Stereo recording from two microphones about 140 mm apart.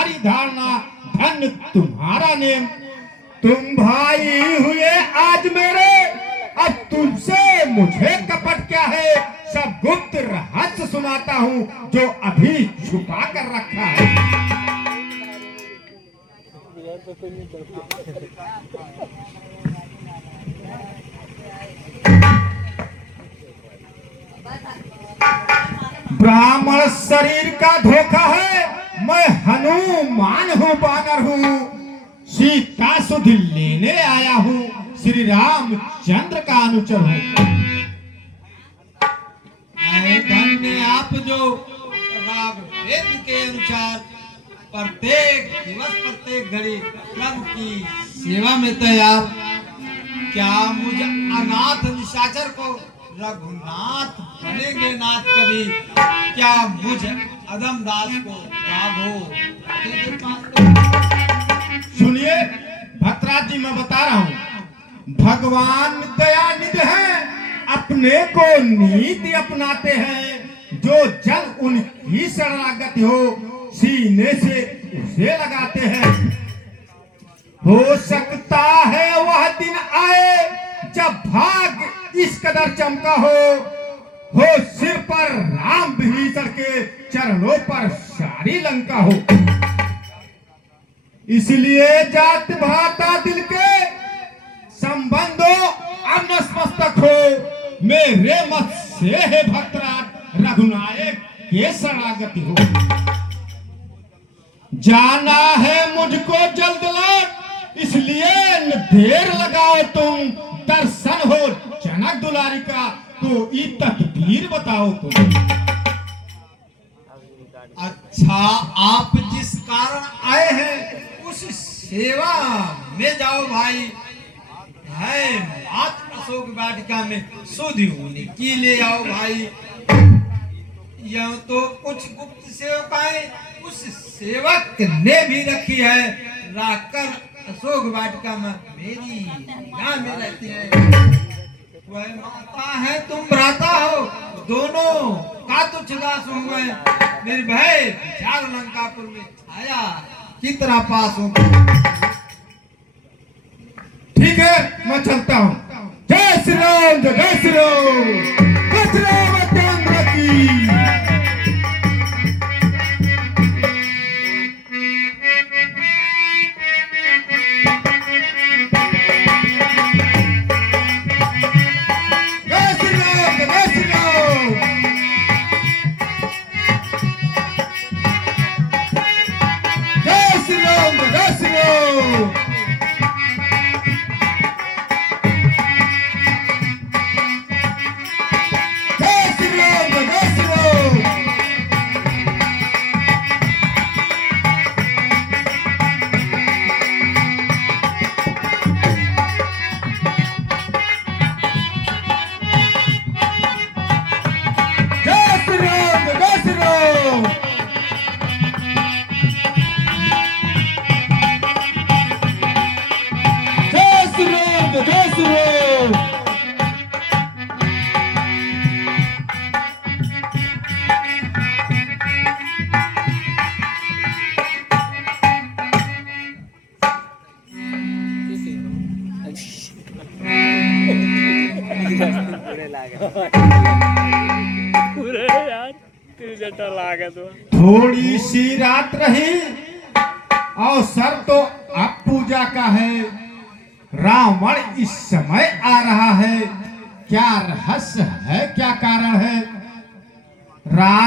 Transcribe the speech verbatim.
तुम्हारी धारणा धन तुम्हारा नेम। तुम भाई हुए आज मेरे, अब तुमसे मुझे कपट क्या है। सब गुप्त रहस्य सुनाता हूँ जो अभी छुपा कर रखा है। ब्राह्मण शरीर का धोखा है, मैं हनुमान हूँ, बानर हूँ। सीता सुध लेने आया हूँ, श्री रामचंद्र का अनुचर हूँ। धन्य आप जो राघवेंद्र के अनुसार प्रत्येक दिवस प्रत्येक घड़ी प्रभु की सेवा में तैयार। क्या मुझे अनाथ निशाचर को रघुनाथ बनेंगे नाथ कभी। क्या मुझे अदम दास को राघो। सुनिए भद्राज जी, मैं बता रहा हूँ भगवान दयानिधि है, अपने को नीति अपनाते हैं। जो जन उनकी शरणागति हो सीने से उसे लगाते हैं। हो सकता है वह दिन आए जब भाग इस कदर चमका हो, हो सिर पर राम विभीषण के चरणों पर सारी लंका हो। इसलिए जात भाता दिल के संबंधों अब नतमस्तक हो। मेरे मत से है भक्तराज रघुनायक के शरणागति हो। जाना है मुझको जल्द लौट, इसलिए न देर लगाओ तुम। दर्शन हो जनक दुलारी का तो ई तकदीर बताओ तुम। अच्छा आप जिस कारण आए हैं उस सेवा में जाओ भाई। है मात अशोक वाटिका में सुधि होने की ले आओ भाई। यह तो कुछ गुप्त सेवकाएं उस सेवक ने भी रखी है, राकर अशोक वाटिका में मेरी निगाह में रहती है। वह माता है तुम भ्राता हो, दोनों का तुच्छ दास हूँ मैं। निर्भय विचार लंकापुर में छाया की तरह पास हूँ। ठीक है मैं चलता हूँ। जय श्री राम, जय श्री राम की। थोड़ी सी रात रही, अवसर तो अब पूजा का है। रावण इस समय आ रहा है, क्या रहस्य है क्या कारण है। रात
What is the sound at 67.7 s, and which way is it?
Speech, 30° left (ahead or behind).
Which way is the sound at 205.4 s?
20° left (ahead or behind).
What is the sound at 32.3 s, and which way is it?
A man's voice, 45° left (ahead or behind).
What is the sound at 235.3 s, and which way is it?
Music, 5° right (ahead or behind).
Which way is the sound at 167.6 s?
20° left (ahead or behind).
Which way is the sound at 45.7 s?
45° left (ahead or behind).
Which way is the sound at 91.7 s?
20° left (ahead or behind).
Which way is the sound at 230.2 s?
15° left (ahead or behind).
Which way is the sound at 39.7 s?
45° left (ahead or behind).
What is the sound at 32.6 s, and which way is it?
Speech, 55° left (ahead or behind).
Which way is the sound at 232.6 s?
25° right (ahead or behind).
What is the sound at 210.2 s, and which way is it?
Music, 55° left (ahead or behind).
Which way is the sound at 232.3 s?
5° right (ahead or behind).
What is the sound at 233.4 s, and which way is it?
Tabla, 15° left (ahead or behind).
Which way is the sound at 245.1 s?
15° left (ahead or behind).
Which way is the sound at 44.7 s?
45° left (ahead or behind).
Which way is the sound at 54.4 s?
55° left (ahead or behind).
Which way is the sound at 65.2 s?
50° left (ahead or behind).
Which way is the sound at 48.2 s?
50° left (ahead or behind).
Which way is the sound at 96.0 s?
35° left (ahead or behind).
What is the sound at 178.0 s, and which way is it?
Tabla, 25° left (ahead or behind).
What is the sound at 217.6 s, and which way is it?
Music, 30° left (ahead or behind).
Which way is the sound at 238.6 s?
20° left (ahead or behind).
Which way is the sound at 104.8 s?
50° left (ahead or behind).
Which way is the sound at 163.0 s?
15° left (ahead or behind).